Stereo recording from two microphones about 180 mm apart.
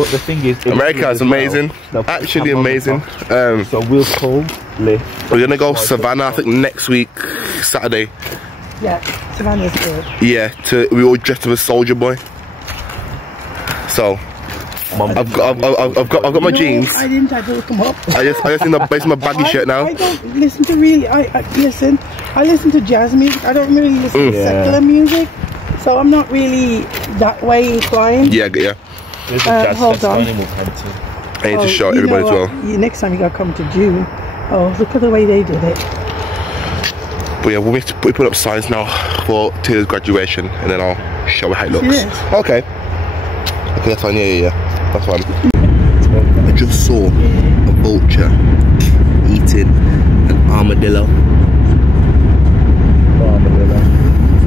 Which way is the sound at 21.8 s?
45° left (ahead or behind).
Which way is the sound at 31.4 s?
5° right (ahead or behind).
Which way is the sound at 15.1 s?
Centre (ahead or behind).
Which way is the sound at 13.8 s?
5° right (ahead or behind).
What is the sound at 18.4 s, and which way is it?
Speech, 5° right (ahead or behind).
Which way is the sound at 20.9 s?
55° left (ahead or behind).